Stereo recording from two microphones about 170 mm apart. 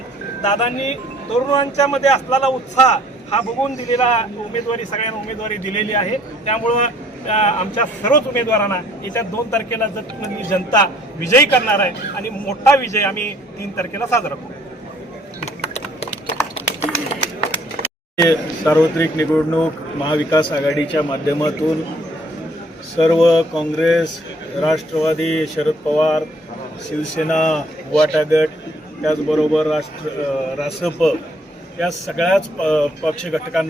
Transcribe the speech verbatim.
दादांनी तरुणांच्या मध्ये असलेला उत्साह हा बघून दिलेला उमेदवारी सगळ्यांना उमेदवारी दिलेली आहे। त्यामुळं आमच्या सर्वच उमेदवारांना येत्या दोन तारखेला जतमधली जनता विजयी करणार आहे आणि मोठा विजय आम्ही तीन तारखेला साजरा करू। सार्वत्रिक निवडणूक महाविकास आघाडीच्या माध्यमातून सर्व काँग्रेस, राष्ट्रवादी, शरद पवार, शिवसेना, वाटा गट, त्याचबरोबर राष्ट्र रासप या सगळ्याच पक्ष घटकांना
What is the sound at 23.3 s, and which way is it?
Speech, centre (ahead or behind).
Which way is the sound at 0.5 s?
35° left (ahead or behind).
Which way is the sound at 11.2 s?
15° left (ahead or behind).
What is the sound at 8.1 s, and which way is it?
A man's voice, 15° left (ahead or behind).